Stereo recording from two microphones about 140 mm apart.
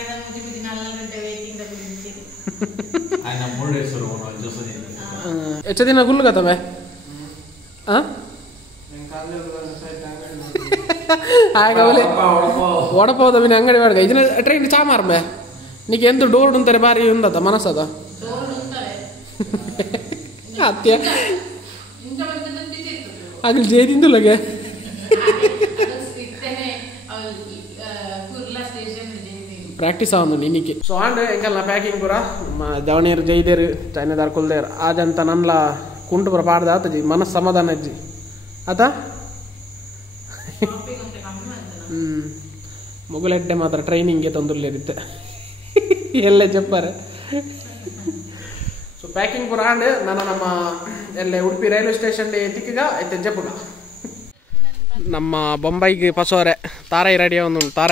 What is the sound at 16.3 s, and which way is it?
A man's voice, 60° left (ahead or behind).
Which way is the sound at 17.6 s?
35° left (ahead or behind).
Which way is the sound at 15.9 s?
40° left (ahead or behind).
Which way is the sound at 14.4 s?
65° left (ahead or behind).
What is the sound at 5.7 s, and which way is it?
A man's voice, 25° left (ahead or behind).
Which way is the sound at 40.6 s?
20° right (ahead or behind).